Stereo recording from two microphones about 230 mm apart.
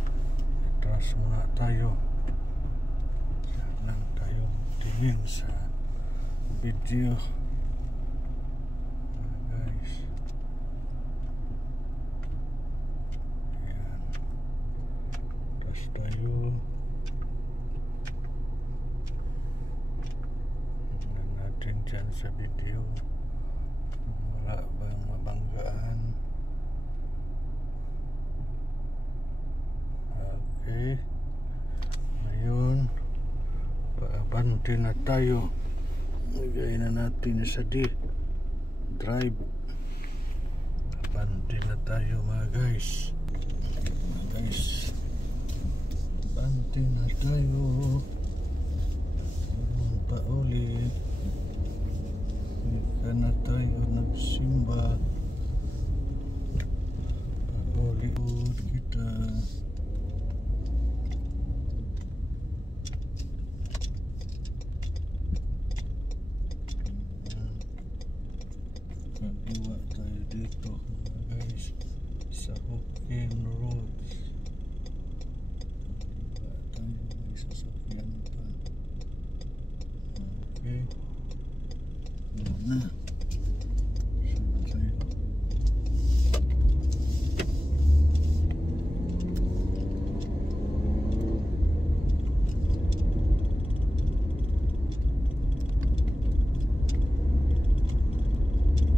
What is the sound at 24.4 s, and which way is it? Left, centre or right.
Speech, centre.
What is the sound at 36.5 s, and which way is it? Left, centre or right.
Speech, centre.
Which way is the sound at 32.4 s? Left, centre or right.
Centre.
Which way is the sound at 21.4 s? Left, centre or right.
Centre.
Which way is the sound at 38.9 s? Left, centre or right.
Centre.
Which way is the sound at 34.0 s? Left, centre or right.
Centre.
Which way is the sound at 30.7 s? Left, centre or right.
Centre.